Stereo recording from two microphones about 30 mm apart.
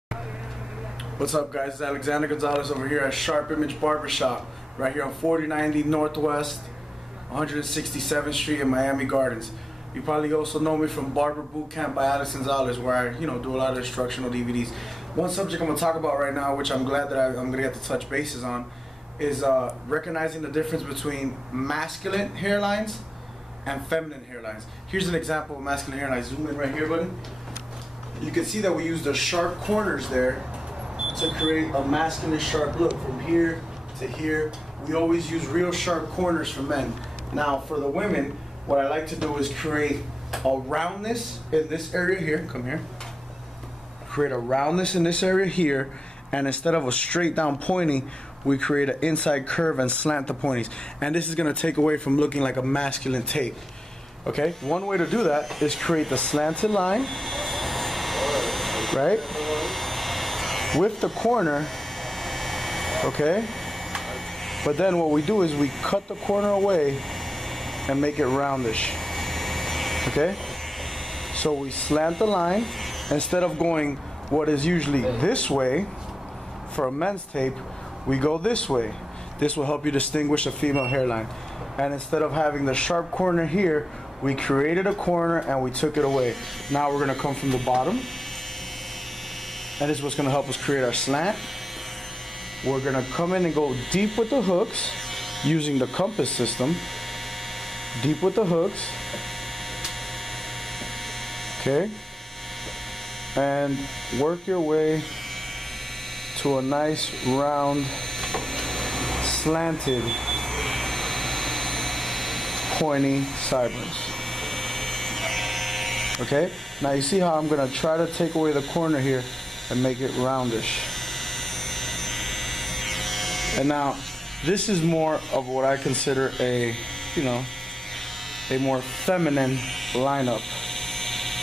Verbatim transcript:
What's up, guys? It's Alexander Gonzalez over here at Sharp Image Barbershop, right here on forty ninety Northwest, one hundred sixty-seventh Street in Miami Gardens. You probably also know me from Barber Boot Camp by Alex Gonzalez, where I, you know, do a lot of instructional D V Ds. One subject I'm gonna talk about right now, which I'm glad that I, I'm gonna get to touch bases on, is uh, recognizing the difference between masculine hairlines and feminine hairlines. Here's an example of masculine hairline. Zoom in right here, buddy. You can see that we use the sharp corners there to create a masculine sharp look from here to here. We always use real sharp corners for men. Now for the women, what I like to do is create a roundness in this area here. Come here. Create a roundness in this area here, and instead of a straight down pointing, we create an inside curve and slant the pointies. And this is going to take away from looking like a masculine tape. Okay, one way to do that is create the slanted line, right, with the corner, okay, but then what we do is we cut the corner away and make it roundish. Okay, so we slant the line. Instead of going what is usually this way for a men's tape, we go this way. This will help you distinguish a female hairline. And instead of having the sharp corner here, we created a corner and we took it away. Now we're going to come from the bottom, and this is what's going to help us create our slant. We're going to come in and go deep with the hooks using the compass system. Deep with the hooks. Okay. And work your way to a nice round slanted pointy sideburns. Okay, now you see how I'm going to try to take away the corner here and make it roundish. And now this is more of what I consider a, you know, a more feminine lineup.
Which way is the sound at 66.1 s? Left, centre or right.
Centre.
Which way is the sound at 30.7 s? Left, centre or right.
Right.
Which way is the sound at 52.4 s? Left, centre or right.
Left.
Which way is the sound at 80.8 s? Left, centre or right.
Left.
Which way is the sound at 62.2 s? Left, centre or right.
Centre.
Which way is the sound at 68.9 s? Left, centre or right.
Centre.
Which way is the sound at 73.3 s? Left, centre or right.
Left.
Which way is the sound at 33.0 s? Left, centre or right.
Centre.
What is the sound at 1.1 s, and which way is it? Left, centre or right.
A man's voice, centre.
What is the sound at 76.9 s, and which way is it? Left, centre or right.
Speech, left.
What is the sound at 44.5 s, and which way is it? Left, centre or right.
Speech, left.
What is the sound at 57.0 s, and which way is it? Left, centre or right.
Vehicle, centre.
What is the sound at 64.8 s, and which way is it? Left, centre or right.
Speech, centre.